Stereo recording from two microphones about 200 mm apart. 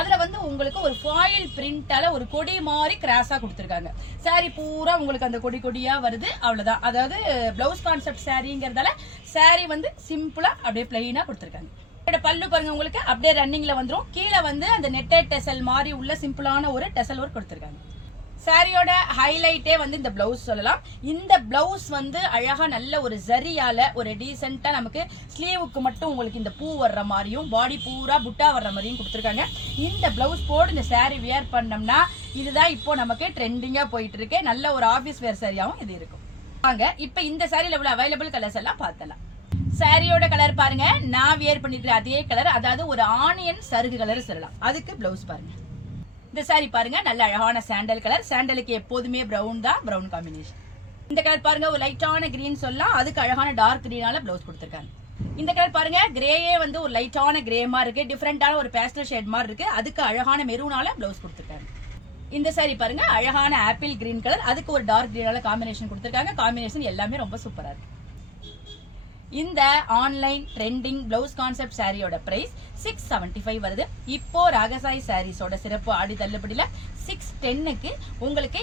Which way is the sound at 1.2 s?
30° right (ahead or behind).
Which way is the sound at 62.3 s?
35° right (ahead or behind).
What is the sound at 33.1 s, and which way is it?
A woman's voice, 30° right (ahead or behind).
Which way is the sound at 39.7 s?
25° right (ahead or behind).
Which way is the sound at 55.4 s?
30° right (ahead or behind).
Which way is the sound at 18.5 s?
30° right (ahead or behind).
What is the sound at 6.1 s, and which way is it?
A woman's voice, 30° right (ahead or behind).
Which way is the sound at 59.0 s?
30° right (ahead or behind).